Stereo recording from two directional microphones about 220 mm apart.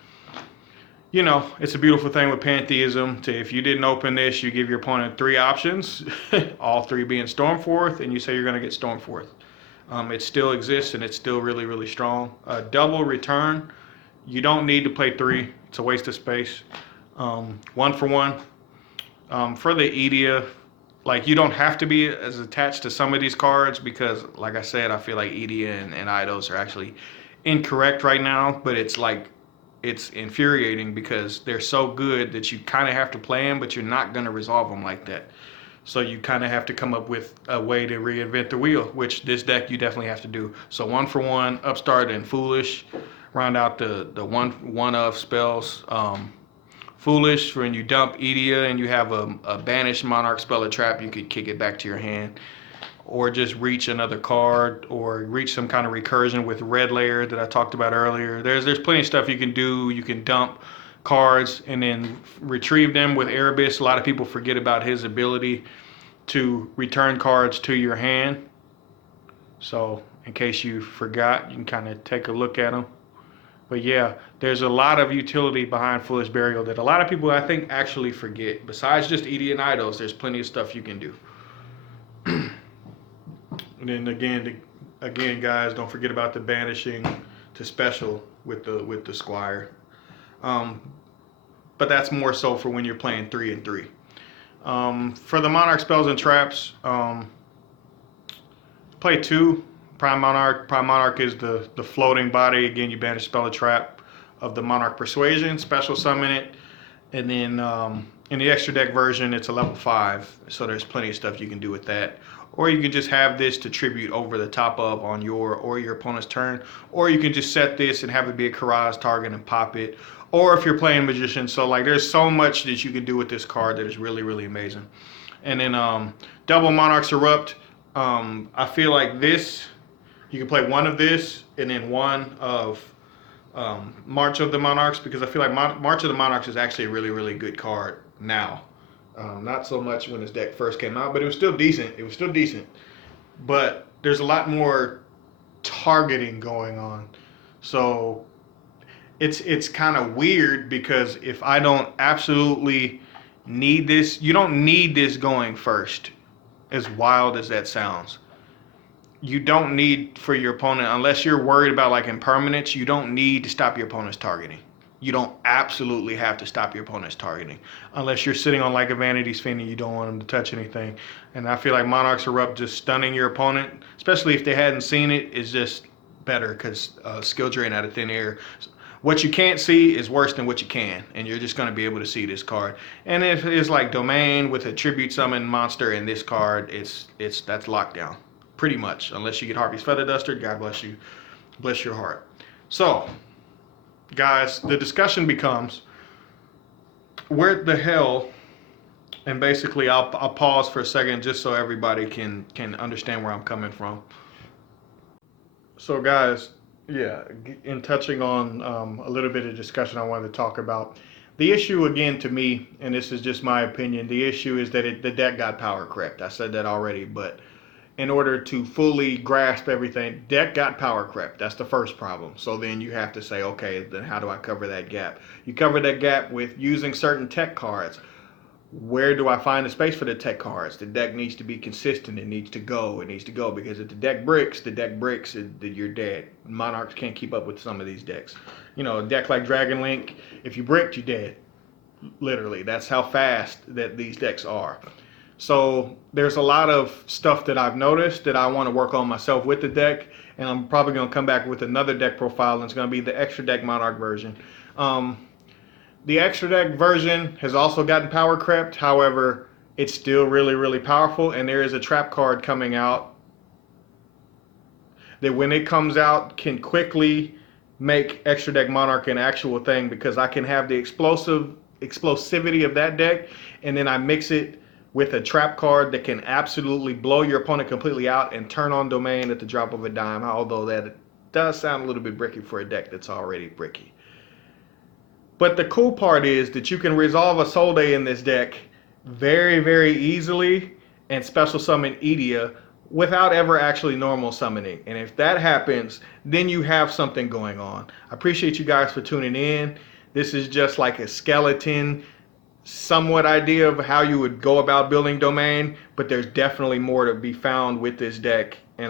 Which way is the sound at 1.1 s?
20° left (ahead or behind).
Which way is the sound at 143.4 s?
10° left (ahead or behind).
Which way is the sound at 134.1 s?
15° left (ahead or behind).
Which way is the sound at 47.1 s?
15° left (ahead or behind).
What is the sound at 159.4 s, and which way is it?
Speech, 15° left (ahead or behind).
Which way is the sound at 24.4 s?
20° left (ahead or behind).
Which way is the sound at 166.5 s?
15° left (ahead or behind).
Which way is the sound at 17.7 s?
20° left (ahead or behind).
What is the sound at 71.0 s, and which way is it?
Speech, 25° left (ahead or behind).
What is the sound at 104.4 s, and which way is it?
Speech, 25° left (ahead or behind).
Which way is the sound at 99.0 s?
15° left (ahead or behind).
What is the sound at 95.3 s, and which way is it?
Speech, 20° left (ahead or behind).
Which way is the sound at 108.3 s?
15° left (ahead or behind).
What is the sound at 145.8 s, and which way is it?
Speech, 15° left (ahead or behind).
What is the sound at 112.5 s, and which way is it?
Speech, 15° left (ahead or behind).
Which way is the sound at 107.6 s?
25° left (ahead or behind).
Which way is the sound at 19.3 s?
20° left (ahead or behind).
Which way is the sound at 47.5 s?
15° left (ahead or behind).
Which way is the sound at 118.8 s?
20° left (ahead or behind).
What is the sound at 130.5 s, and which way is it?
Speech, 10° left (ahead or behind).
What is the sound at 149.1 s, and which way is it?
Speech, 10° left (ahead or behind).